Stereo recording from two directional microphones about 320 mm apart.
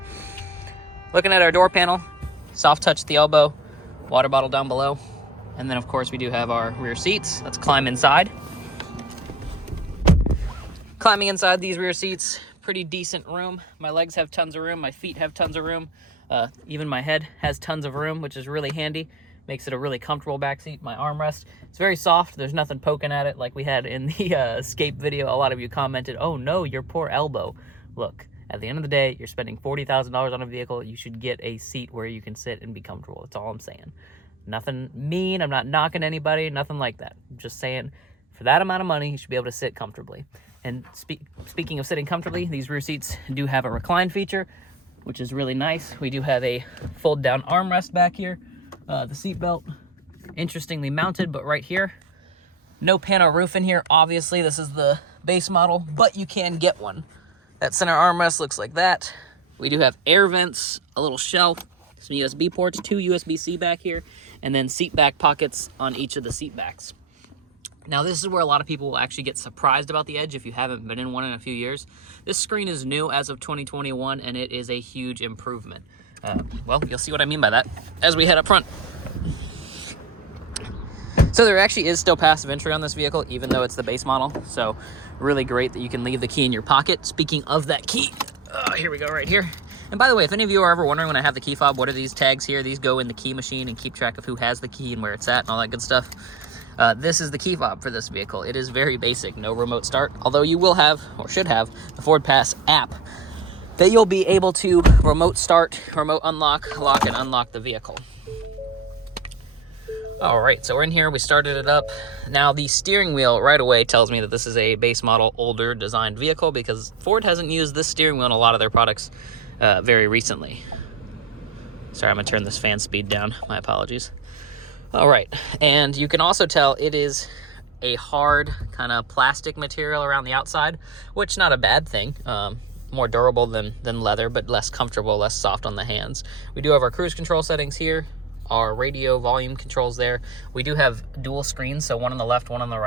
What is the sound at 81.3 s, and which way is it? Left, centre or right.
Speech, centre.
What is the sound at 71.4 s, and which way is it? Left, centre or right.
Speech, right.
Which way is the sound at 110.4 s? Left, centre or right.
Centre.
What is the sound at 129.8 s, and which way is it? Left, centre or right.
Speech, centre.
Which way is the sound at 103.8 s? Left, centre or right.
Centre.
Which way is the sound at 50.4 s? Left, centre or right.
Centre.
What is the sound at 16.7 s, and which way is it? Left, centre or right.
Speech, centre.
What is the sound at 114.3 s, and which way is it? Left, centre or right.
Speech, right.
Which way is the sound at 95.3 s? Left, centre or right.
Centre.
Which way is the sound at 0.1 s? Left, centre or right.
Centre.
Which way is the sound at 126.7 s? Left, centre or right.
Centre.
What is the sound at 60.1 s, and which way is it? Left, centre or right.
Speech, centre.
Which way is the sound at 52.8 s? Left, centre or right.
Right.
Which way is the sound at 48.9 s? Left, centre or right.
Centre.